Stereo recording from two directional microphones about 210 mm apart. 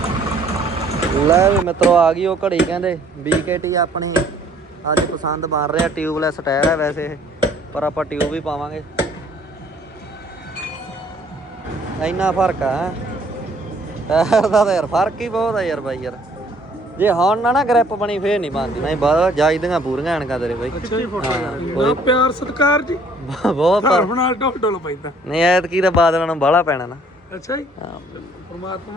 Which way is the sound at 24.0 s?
20° left (ahead or behind).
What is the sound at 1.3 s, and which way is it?
Speech, 10° right (ahead or behind).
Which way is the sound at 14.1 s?
Centre (ahead or behind).